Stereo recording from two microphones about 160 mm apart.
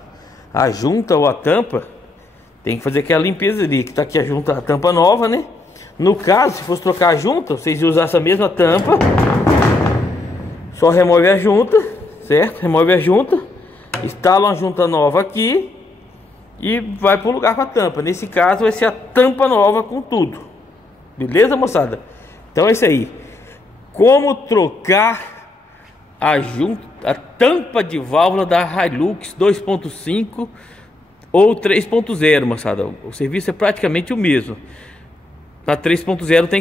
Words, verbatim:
a junta ou a tampa, tem que fazer aquela limpeza ali, que tá aqui a junta, a tampa nova, né? No caso, se fosse trocar a junta, vocês iam usar essa mesma tampa, só remove a junta, certo? Remove a junta, instala uma junta nova aqui e vai pro lugar com a tampa. Nesse caso vai ser a tampa nova com tudo. Beleza, moçada? Então é isso aí. Como trocar a junta, a tampa de válvula da Hilux dois ponto cinco ou três ponto zero, moçada. O serviço é praticamente o mesmo. Na três ponto zero tem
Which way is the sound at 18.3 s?
5° left (ahead or behind).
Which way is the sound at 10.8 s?
15° left (ahead or behind).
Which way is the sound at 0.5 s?
20° left (ahead or behind).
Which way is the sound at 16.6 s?
15° left (ahead or behind).